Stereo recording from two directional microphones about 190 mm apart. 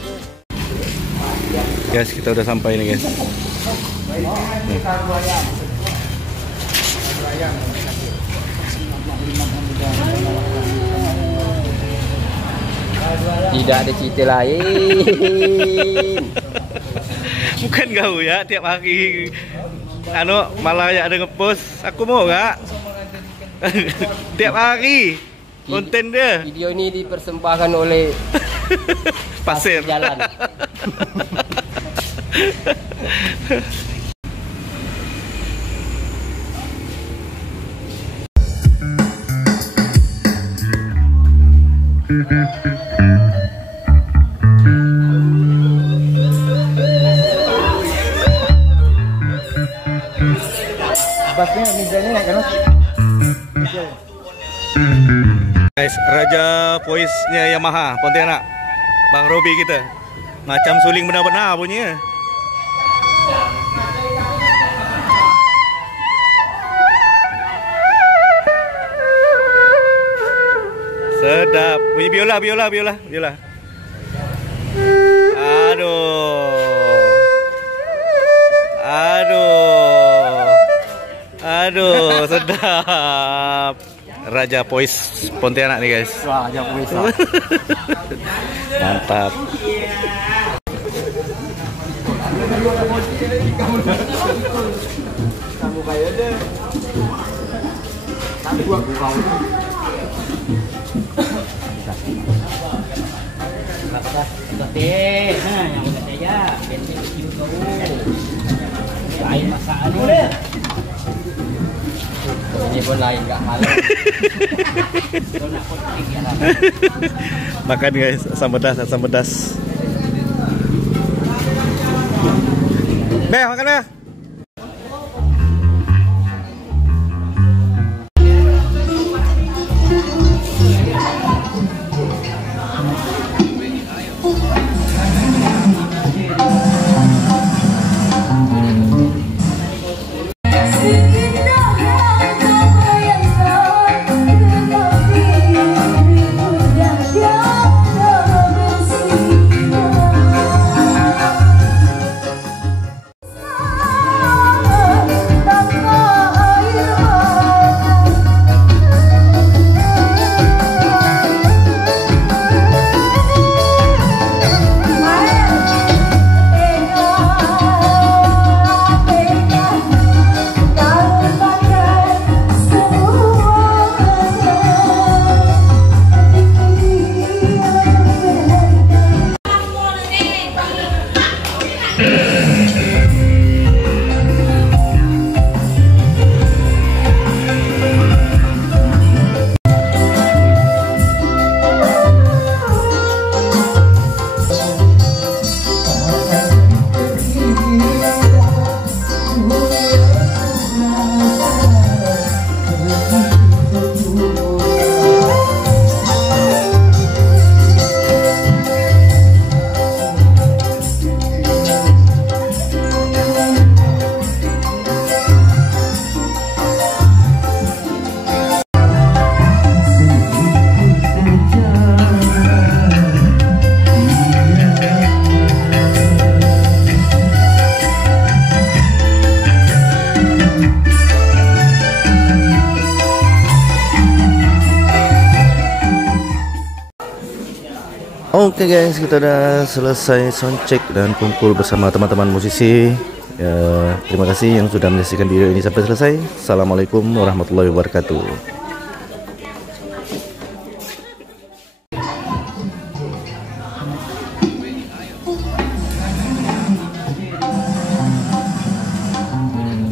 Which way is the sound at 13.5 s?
25° right (ahead or behind).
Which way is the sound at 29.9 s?
5° right (ahead or behind).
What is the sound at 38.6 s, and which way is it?
Music, 40° right (ahead or behind).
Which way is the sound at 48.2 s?
35° right (ahead or behind).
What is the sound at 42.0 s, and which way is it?
Music, 60° right (ahead or behind).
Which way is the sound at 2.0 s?
10° left (ahead or behind).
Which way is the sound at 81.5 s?
5° right (ahead or behind).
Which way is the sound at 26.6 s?
25° right (ahead or behind).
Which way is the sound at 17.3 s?
5° right (ahead or behind).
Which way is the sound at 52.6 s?
35° left (ahead or behind).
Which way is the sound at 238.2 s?
Centre (ahead or behind).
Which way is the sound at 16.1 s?
15° right (ahead or behind).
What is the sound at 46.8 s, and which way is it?
Music, 55° right (ahead or behind).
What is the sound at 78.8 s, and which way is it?
Music, 5° right (ahead or behind).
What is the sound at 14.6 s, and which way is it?
A man's voice, centre (ahead or behind).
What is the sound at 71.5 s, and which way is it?
Speech, 5° right (ahead or behind).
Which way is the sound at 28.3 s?
Centre (ahead or behind).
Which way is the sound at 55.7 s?
10° left (ahead or behind).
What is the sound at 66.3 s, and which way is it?
Music, 60° right (ahead or behind).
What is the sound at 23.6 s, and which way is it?
A man's voice, centre (ahead or behind).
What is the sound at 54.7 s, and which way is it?
Music, 45° left (ahead or behind).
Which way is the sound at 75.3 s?
5° right (ahead or behind).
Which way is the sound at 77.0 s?
65° right (ahead or behind).